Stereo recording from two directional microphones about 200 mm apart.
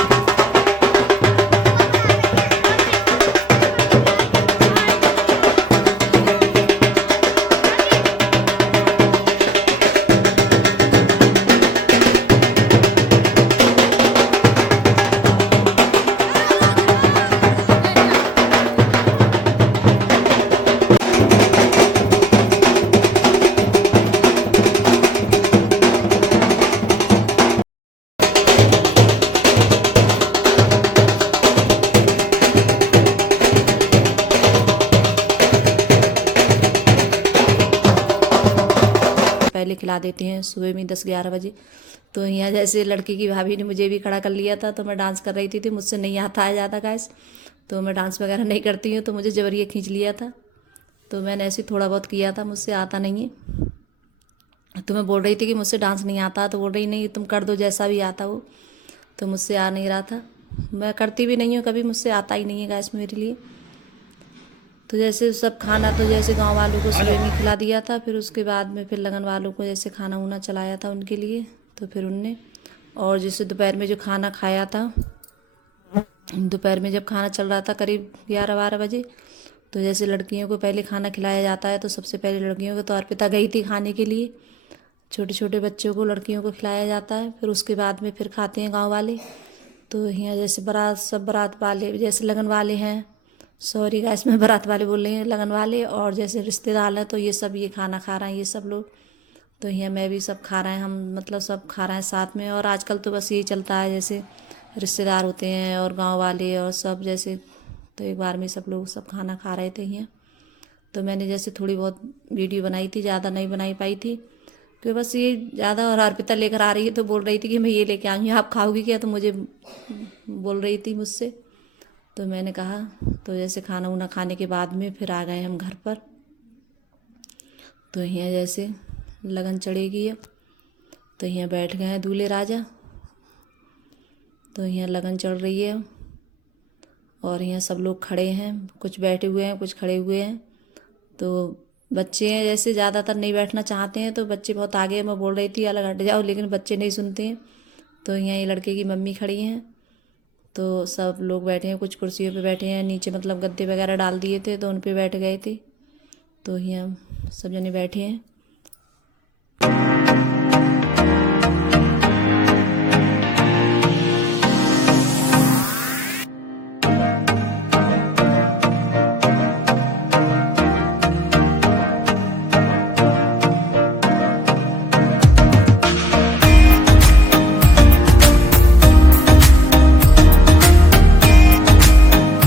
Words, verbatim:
पहले खिला देते हैं सुबह में दस ग्यारह बजे। तो यहाँ जैसे लड़की की भाभी ने मुझे भी खड़ा कर लिया था, तो मैं डांस कर रही थी, थी मुझसे नहीं आता है ज़्यादा गाइस, तो मैं डांस वगैरह नहीं करती हूँ, तो मुझे जबरिया खींच लिया था, तो मैंने ऐसे थोड़ा बहुत किया था, मुझसे आता नहीं है। तो मैं बोल रही थी कि मुझसे डांस नहीं आता, तो बोल रही नहीं तुम कर दो जैसा भी आता हो, तो मुझसे आ नहीं रहा था, मैं करती भी नहीं हूँ कभी, मुझसे आता ही नहीं है गाइस मेरे लिए। तो जैसे सब खाना तो जैसे गांव वालों को सुबह में खिला दिया था, फिर उसके बाद में फिर लगन वालों को जैसे खाना उना चलाया था उनके लिए, तो फिर उनने, और जैसे दोपहर में जो खाना खाया था, दोपहर में जब खाना चल रहा था करीब ग्यारह बारह बजे, तो जैसे लड़कियों को पहले खाना खिलाया जाता है, तो सबसे पहले लड़कियों को तो अर्पिता गई थी खाने के लिए, छोटे छोटे बच्चों को लड़कियों को खिलाया जाता है, फिर उसके बाद में फिर खाते हैं गाँव वाले। तो यहाँ जैसे बारात सब बारात वाले जैसे लगन वाले हैं, सॉरी गाइस मैं बारात वाले बोल रही हैं, लगन वाले और जैसे रिश्तेदार हैं, तो ये सब ये खाना खा रहे हैं ये सब लोग, तो यहाँ मैं भी सब खा रहे हैं, हम मतलब सब खा रहे हैं साथ में। और आजकल तो बस यही चलता है, जैसे रिश्तेदार होते हैं और गांव वाले और सब जैसे, तो एक बार में सब लोग सब खाना खा रहे थे यहाँ। तो मैंने जैसे थोड़ी बहुत वीडियो बनाई थी, ज़्यादा नहीं बनाई पाई थी, क्योंकि बस ये ज़्यादा, और अर्पिता लेकर आ रही है तो बोल रही थी कि मैं ये लेके आई हूँ, आप खाओगी क्या, तो मुझे बोल रही थी मुझसे, तो मैंने कहा। तो जैसे खाना उना खाने के बाद में फिर आ गए हम घर पर। तो यहाँ जैसे लगन चढ़ेगी अब, तो यहाँ बैठ गए हैं दूल्हे राजा, तो यहाँ लगन चढ़ रही है, और यहाँ सब लोग खड़े हैं, कुछ बैठे हुए हैं कुछ खड़े हुए हैं। तो बच्चे हैं जैसे ज़्यादातर नहीं बैठना चाहते हैं, तो बच्चे बहुत आगे, मैं बोल रही थी अलग हट जाओ, लेकिन बच्चे नहीं सुनते हैं। तो यहाँ ये लड़के की मम्मी खड़ी हैं, तो सब लोग बैठे हैं, कुछ कुर्सियों पे बैठे हैं, नीचे मतलब गद्दे वगैरह डाल दिए थे तो उन पे बैठ गए थे। तो यहाँ सब जने बैठे हैं।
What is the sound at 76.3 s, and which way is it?
Speech, 50° right (ahead or behind).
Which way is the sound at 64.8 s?
45° right (ahead or behind).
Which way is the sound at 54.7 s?
45° right (ahead or behind).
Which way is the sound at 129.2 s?
45° right (ahead or behind).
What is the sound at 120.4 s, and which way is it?
A woman's voice, 40° right (ahead or behind).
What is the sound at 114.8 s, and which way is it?
A woman's voice, 45° right (ahead or behind).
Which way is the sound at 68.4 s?
45° right (ahead or behind).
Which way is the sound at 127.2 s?
40° right (ahead or behind).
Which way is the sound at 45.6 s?
45° right (ahead or behind).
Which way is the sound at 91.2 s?
45° right (ahead or behind).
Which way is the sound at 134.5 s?
40° right (ahead or behind).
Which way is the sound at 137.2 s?
40° right (ahead or behind).